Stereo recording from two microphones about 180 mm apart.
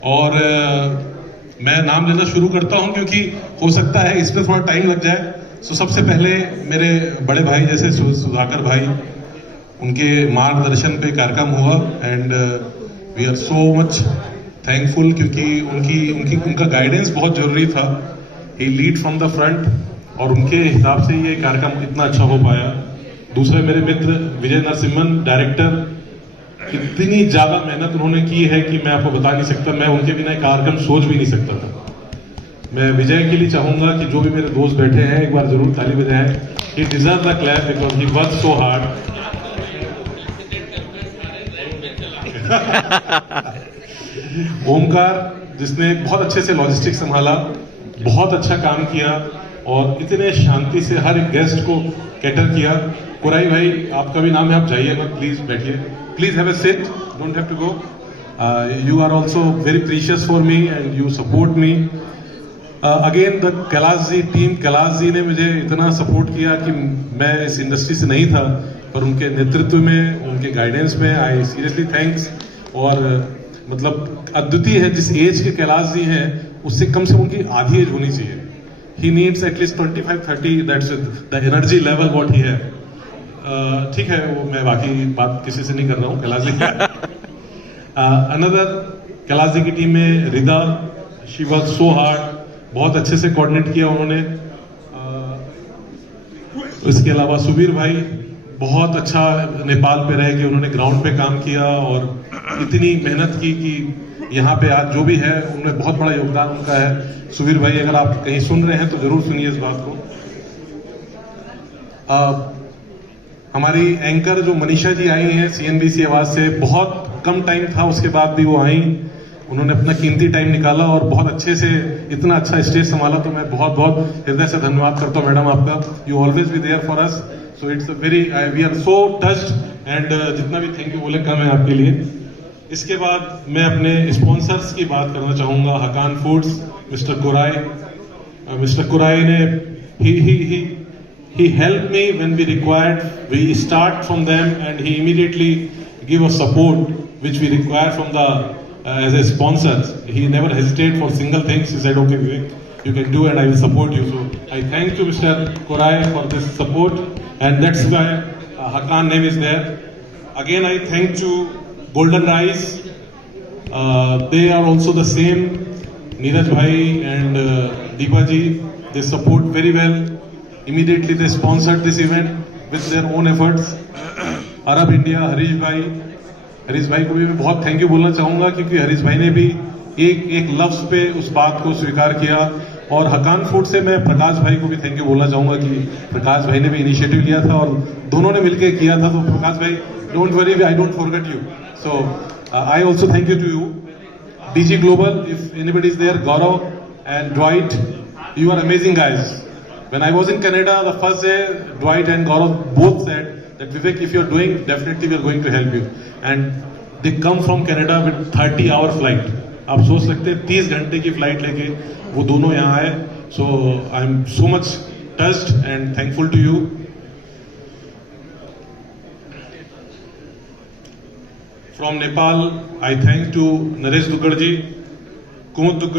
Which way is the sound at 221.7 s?
50° right (ahead or behind).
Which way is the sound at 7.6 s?
90° right.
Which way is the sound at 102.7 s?
50° right (ahead or behind).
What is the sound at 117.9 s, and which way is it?
A man's voice, 80° right.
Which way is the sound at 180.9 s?
90° right.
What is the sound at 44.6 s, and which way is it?
A man's voice, 50° right (ahead or behind).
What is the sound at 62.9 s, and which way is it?
A man's voice, 55° right (ahead or behind).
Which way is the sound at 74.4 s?
55° right (ahead or behind).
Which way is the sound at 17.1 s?
90° right.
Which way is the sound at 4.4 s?
45° right (ahead or behind).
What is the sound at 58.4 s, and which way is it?
A man's voice, 55° right (ahead or behind).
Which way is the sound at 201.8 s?
90° right.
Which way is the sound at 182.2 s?
50° right (ahead or behind).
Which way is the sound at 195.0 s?
50° right (ahead or behind).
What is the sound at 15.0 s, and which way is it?
A man's voice, 60° right (ahead or behind).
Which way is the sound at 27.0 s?
45° right (ahead or behind).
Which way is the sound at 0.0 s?
65° right (ahead or behind).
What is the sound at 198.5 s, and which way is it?
A man's voice, 50° right (ahead or behind).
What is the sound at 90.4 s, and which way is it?
A man's voice, 45° right (ahead or behind).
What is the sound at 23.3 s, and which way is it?
A man's voice, 45° right (ahead or behind).